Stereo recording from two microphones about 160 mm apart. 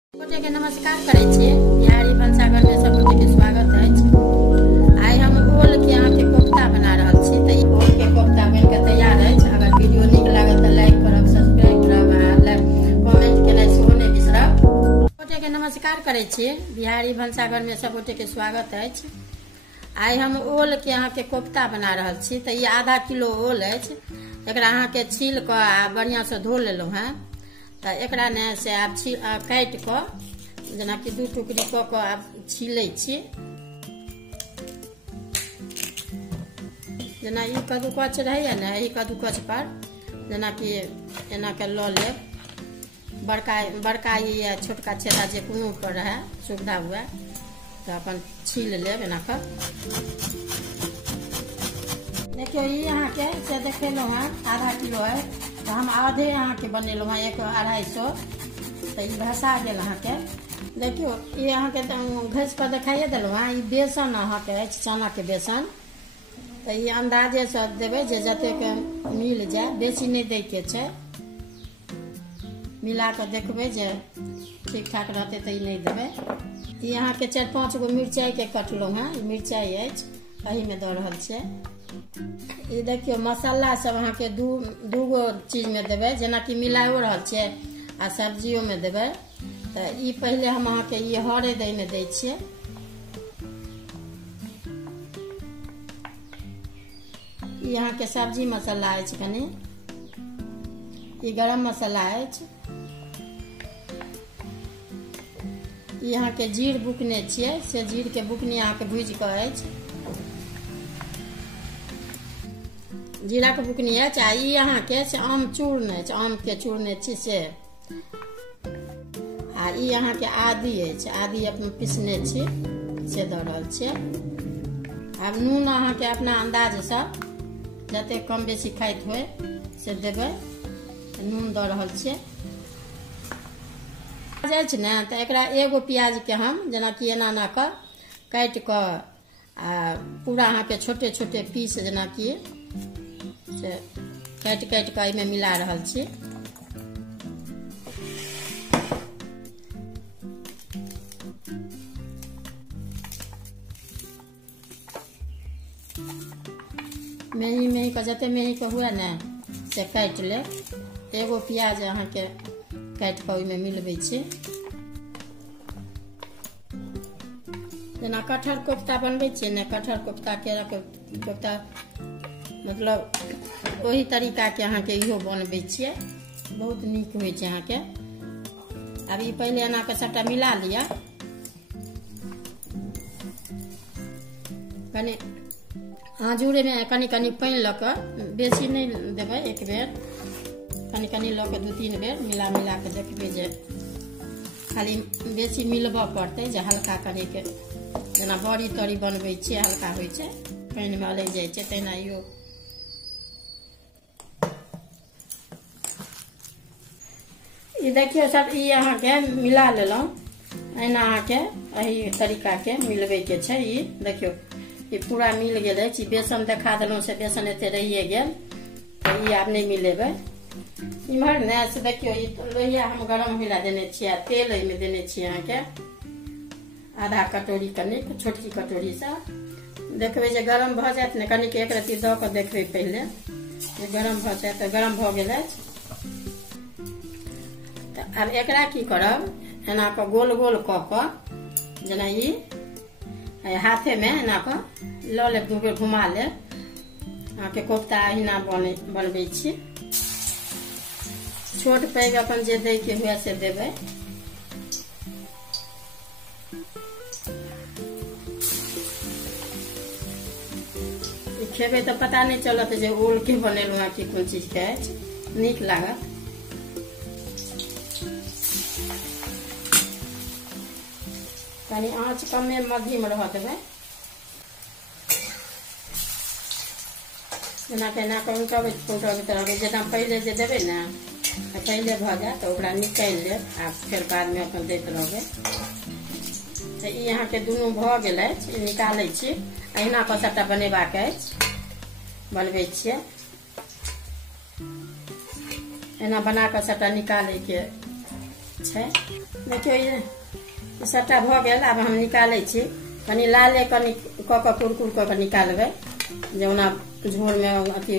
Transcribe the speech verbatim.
के नमस्कार करे छे। बिहारी भनसाघर में सब गोटे के स्वागत है। आई हम ओल के यहाँ के कोफ्ता बना रहल छी। त ओल के कोफ्ता बन के तैयार है। अगर वीडियो निक लागल त लाइक करब, सब्सक्राइब करब आ कमेंट केनाइ सेहो नहि बिसरब। गोटे के नमस्कार करे छे। बिहारी भनसाघर में सब गोटे के स्वागत है। आई हम ओल के यहाँ के कोफ्ता बना रहल छी। त ये आधा किलो ओल है। एकरा अहाँ के छील के आ बढ़िया से धो लेलहुँ हैं। तो एकरा ने से आब काट के जना कि दू टुकड़ी क के आब छीले छी। जना ई कद्दूकस रहैया ने, ई कद्दूकस पर जना कि एना के ल लेब। बड़का बड़का या छोटका छेदा जे कोनो पर रहे सुविधा हुए तो अपन छील लेब एना के। देखियो ई यहाँ के से देखेलो है आधा किलो है। तो हम आधे यहाँ के बनेलो हैं एक अढ़ाई सौ। तो ये भसा गल अहाँ के। देखियो ये यहाँ के घस पर दिखाइए दिलो हैं। ये बेसन अहाँ के चना के बेसन। तो ये अंदाजे से देवे जे जते के मिल जाए, बेसी नहीं दे के छे। मिला के देखबे जे ठीक ठाक रहते तो ये नहीं देवे। ये यहाँ के चार पाँच गो मिर्चाई के कटलो हैं। मिर्चाई है अही में दे रहल छे। ये देखियो मसाला सब अहाँ के दू दूगो चीज में देवे, जना कि मिलायो रहल छे आ सब्जियों में देवे। तो ये पहले हम अहाँ के ये हरे दही में दे छिए। यहाँ के सब्जी मसाला है कनी, ये गरम मसाला है। यहाँ के जीर बुकने छिए, से जीर के बुकनी अहाँ के भूज के है। जीरा के बुकनी है। चाहे यहाँ के से आम चूर्ण है, आम के चूर्ण छी से। आ यहाँ के आदि है, आदि अपन पीसने छी से दे रहल छे। अब नून अहाँ के अपना अंदाज से जते कम बेसी खाइत हो से देवे। नून दे रहल छे जाय छै ने। तो एकरा एगो प्याज के हम जना कि एना ना के काट के आ पूरा अहाँ के छोटे छोटे पीस जना कि से काट काट के में मिला रहल छी। मेही मेही का जते मेही का हुआ ना से काट ले। एगो प्याज अहाँ के काट के ओइमे मिलबै छी। जना कटहर कोफ्ता बनबै छी ने, कटहर कोफ्ता केरा के कोफ्ता मतलब वही तरीका के अहाँ के इहो बनबै छियै, बहुत नीक होइ छै अहाँ के। अब ई पहले एना के सबटा मिला लिया, कनी आजूरे में कनी कनी पानी लऽ के, बेसी नहीं देबै, एक बेर कनी कनी लऽ के दू तीन बेर मिला मिला के देखबै जे खाली बेसी मिलबऽ पड़तै, जे हल्का कनी के जना बड़ी तड़ी बनबै छियै हल्का होइ छै, पानी में अलग जाइ छै, तहिना इहो ई देखियो सब ई अहाँ के मिला लेलौं। एना अहाँ के एही तरीका के मिलबै के छै। ई देखियो ई पूरा मिल गेल अछि। बेसन देखा देलौं से बेसन एते रहिए गेल, ई आब नहीं मिलेबै। इम्हर ने से देखियो ई लोहिया हम गरम होला देने छियै, तेल एहि में देने छियै अहाँ के आधा कटोरी, कनिक छोटकी कटोरी से। देखबै जे गरम भ जायत ने, कनिक एक रत्ती द के देखबै पहले जे गरम भ जायत। तो गरम भ गेल अछि। आब एकरा की करब, एना के गोल गोल क के जना ई हाथे में एना के ल लेब, दू बेर घुमा लेब। अहाँ के कोफ्ता अहिना बने बनबै छी। छोट पैघ अपन जे दै के हुए से देबै। खेबै तो पता नहीं चलत जे ओल के बनेलहुँ हैं कि कोन चीज के अछि, नीक लागत। कनी आँच कमे मध्यम रह देबै। जना के एना के उल्टबै पुल्टबै तरह जेना पहले जे देबै ने, पहले भ जाए तो ओकरा निकालि लेब, आ फिर बाद में अपन दैत रहबै। तो ई अहाँ के दुनू भ गेल अछि, निकालै छी। अहिना पर सबटा बनेबाक अछि, बनबै छियै। एना बना के सबटा निकालै के छै। देखियो ये सबटा भ गेल। आब हम निकालै छी। कनी लाले कनी क के कुरकुर क के निकालबै, जे ओना झोर में अथी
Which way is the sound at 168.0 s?
60° right (ahead or behind).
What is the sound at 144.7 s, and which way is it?
A woman's voice, 60° right (ahead or behind).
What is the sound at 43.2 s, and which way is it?
A woman's voice, 65° right (ahead or behind).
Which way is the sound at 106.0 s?
55° right (ahead or behind).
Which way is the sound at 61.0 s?
55° right (ahead or behind).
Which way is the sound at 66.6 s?
60° right (ahead or behind).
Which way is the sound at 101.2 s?
55° right (ahead or behind).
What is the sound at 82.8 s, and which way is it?
Speech, 55° right (ahead or behind).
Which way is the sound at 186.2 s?
65° right (ahead or behind).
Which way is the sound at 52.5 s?
50° right (ahead or behind).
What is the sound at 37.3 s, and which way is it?
A woman's voice, 70° right (ahead or behind).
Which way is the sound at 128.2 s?
55° right (ahead or behind).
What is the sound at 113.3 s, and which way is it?
A woman's voice, 60° right (ahead or behind).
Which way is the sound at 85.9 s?
60° right (ahead or behind).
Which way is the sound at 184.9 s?
65° right (ahead or behind).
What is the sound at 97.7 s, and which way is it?
A woman's voice, 55° right (ahead or behind).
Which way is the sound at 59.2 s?
55° right (ahead or behind).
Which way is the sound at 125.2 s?
55° right (ahead or behind).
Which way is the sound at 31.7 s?
70° right (ahead or behind).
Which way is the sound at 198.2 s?
60° right (ahead or behind).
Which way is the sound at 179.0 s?
65° right (ahead or behind).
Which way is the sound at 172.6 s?
60° right (ahead or behind).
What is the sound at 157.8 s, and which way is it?
A woman's voice, 50° right (ahead or behind).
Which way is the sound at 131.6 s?
50° right (ahead or behind).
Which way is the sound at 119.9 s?
55° right (ahead or behind).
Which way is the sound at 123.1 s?
50° right (ahead or behind).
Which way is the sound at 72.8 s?
55° right (ahead or behind).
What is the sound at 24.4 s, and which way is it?
A woman's voice, 70° right (ahead or behind).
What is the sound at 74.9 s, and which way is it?
Speech, 55° right (ahead or behind).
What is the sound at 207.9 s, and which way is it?
A woman's voice, 60° left (ahead or behind).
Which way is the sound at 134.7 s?
55° right (ahead or behind).